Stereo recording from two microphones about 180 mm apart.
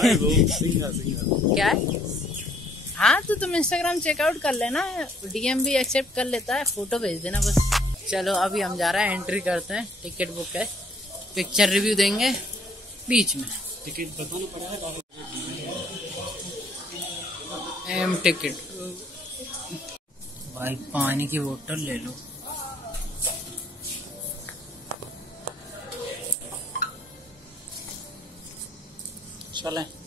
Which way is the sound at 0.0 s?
Centre (ahead or behind).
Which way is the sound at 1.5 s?
Centre (ahead or behind).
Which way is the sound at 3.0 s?
5° left (ahead or behind).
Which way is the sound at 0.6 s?
20° right (ahead or behind).